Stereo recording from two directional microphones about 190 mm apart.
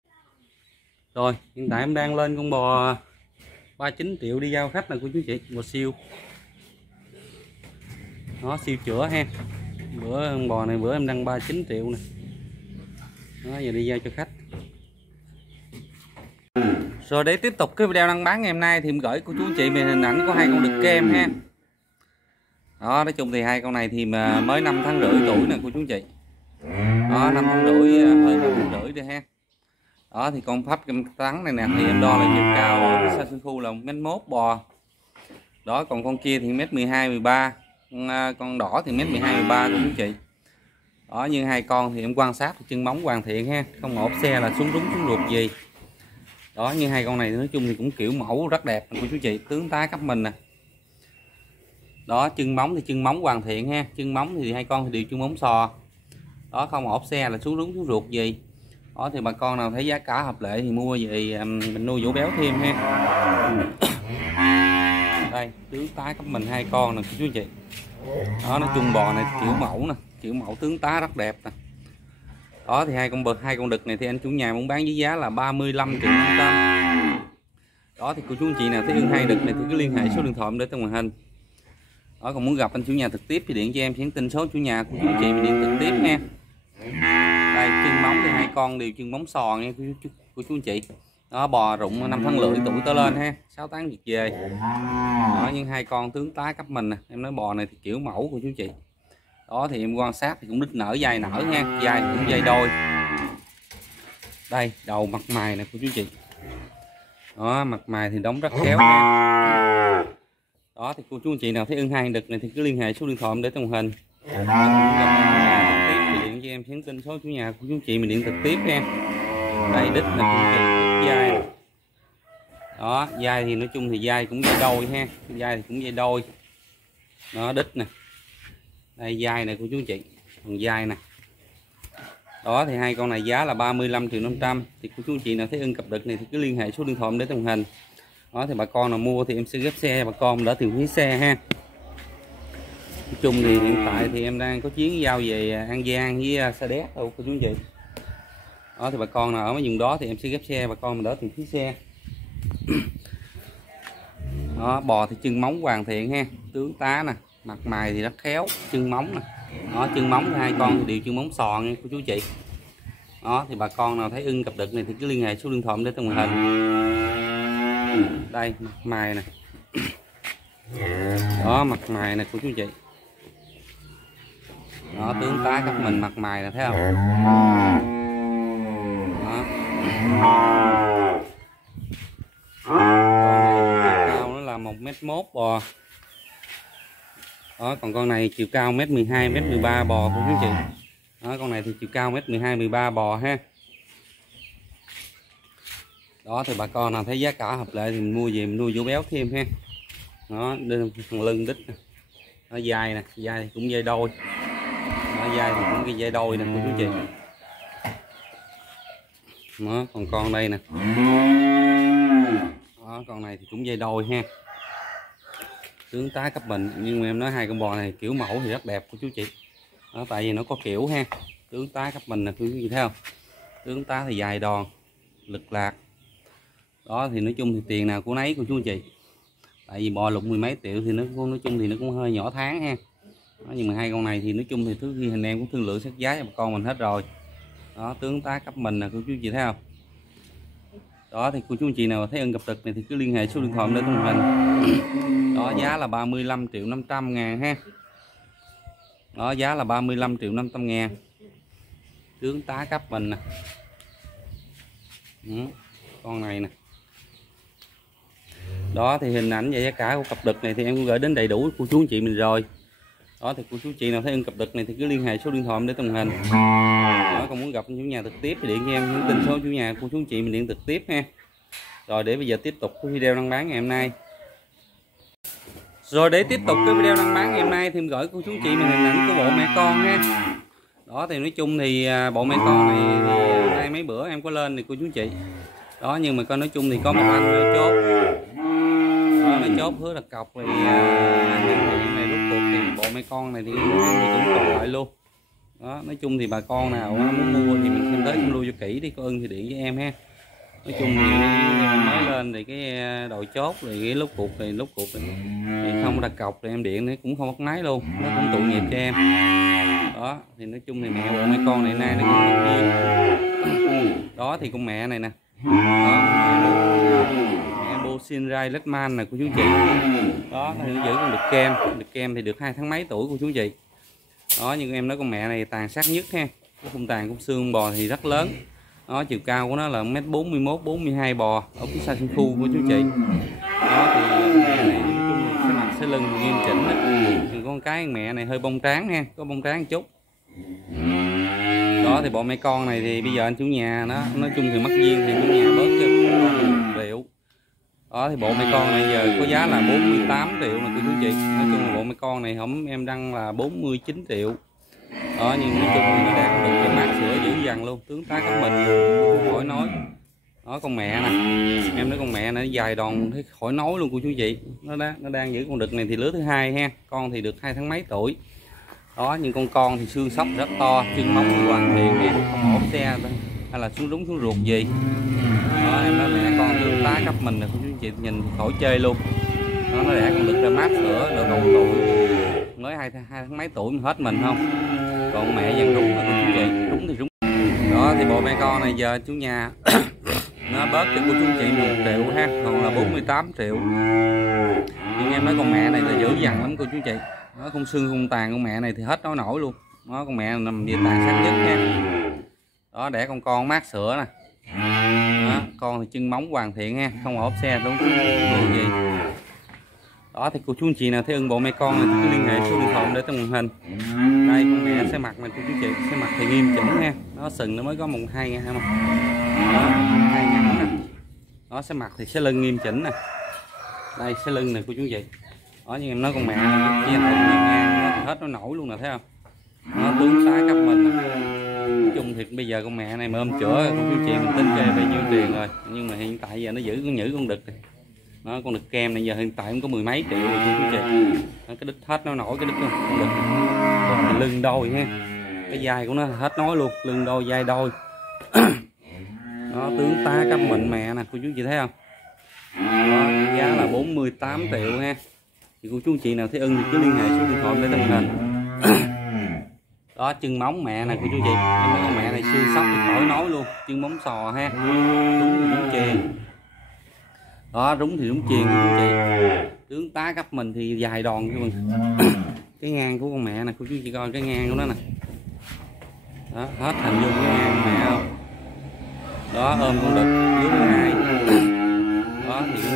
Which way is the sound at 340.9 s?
35° left (ahead or behind).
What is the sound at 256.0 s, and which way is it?
Speech, centre (ahead or behind).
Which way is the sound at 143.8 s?
10° left (ahead or behind).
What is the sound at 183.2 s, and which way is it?
Music, centre (ahead or behind).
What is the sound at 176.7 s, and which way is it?
Livestock, 20° left (ahead or behind).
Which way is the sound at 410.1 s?
10° left (ahead or behind).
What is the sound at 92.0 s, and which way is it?
Speech, centre (ahead or behind).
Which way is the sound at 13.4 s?
Centre (ahead or behind).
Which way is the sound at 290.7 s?
30° left (ahead or behind).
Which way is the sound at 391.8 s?
Centre (ahead or behind).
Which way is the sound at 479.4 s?
Centre (ahead or behind).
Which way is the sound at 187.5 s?
Centre (ahead or behind).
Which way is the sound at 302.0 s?
Centre (ahead or behind).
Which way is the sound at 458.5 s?
10° left (ahead or behind).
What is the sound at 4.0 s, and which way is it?
Speech, centre (ahead or behind).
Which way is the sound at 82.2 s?
Centre (ahead or behind).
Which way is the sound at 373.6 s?
Centre (ahead or behind).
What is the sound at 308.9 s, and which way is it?
Moo, 35° left (ahead or behind).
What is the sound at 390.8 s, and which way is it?
Speech, 35° left (ahead or behind).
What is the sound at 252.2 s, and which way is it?
Speech, centre (ahead or behind).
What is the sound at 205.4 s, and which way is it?
Speech, centre (ahead or behind).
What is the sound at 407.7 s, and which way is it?
Music, 35° left (ahead or behind).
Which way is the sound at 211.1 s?
35° right (ahead or behind).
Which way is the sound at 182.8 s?
15° right (ahead or behind).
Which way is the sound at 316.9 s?
35° left (ahead or behind).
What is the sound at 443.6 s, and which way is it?
Livestock, 5° left (ahead or behind).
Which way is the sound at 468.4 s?
35° left (ahead or behind).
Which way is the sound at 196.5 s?
Centre (ahead or behind).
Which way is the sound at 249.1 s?
Centre (ahead or behind).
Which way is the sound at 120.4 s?
35° left (ahead or behind).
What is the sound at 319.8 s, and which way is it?
Speech, 35° left (ahead or behind).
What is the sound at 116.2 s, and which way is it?
Speech, 5° left (ahead or behind).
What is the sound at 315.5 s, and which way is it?
Cattle, 55° left (ahead or behind).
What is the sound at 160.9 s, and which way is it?
Speech, centre (ahead or behind).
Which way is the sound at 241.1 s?
Centre (ahead or behind).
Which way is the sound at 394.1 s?
35° left (ahead or behind).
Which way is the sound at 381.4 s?
55° left (ahead or behind).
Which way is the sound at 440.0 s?
30° left (ahead or behind).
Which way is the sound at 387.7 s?
Centre (ahead or behind).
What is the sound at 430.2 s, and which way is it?
Speech, 5° left (ahead or behind).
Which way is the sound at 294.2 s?
50° left (ahead or behind).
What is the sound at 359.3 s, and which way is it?
Speech, centre (ahead or behind).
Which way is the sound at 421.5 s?
5° left (ahead or behind).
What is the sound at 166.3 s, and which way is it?
Speech, 15° left (ahead or behind).